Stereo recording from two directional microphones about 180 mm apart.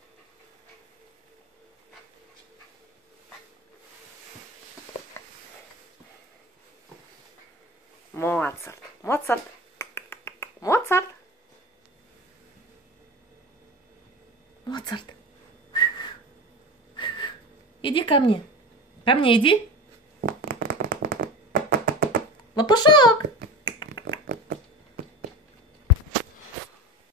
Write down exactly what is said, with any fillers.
Моцарт, Моцарт, Моцарт, Моцарт. Иди ко мне. Ко мне иди. Лопушок.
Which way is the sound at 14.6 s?
25° left (ahead or behind).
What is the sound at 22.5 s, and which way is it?
A child's voice, 25° left (ahead or behind).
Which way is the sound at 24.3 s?
55° right (ahead or behind).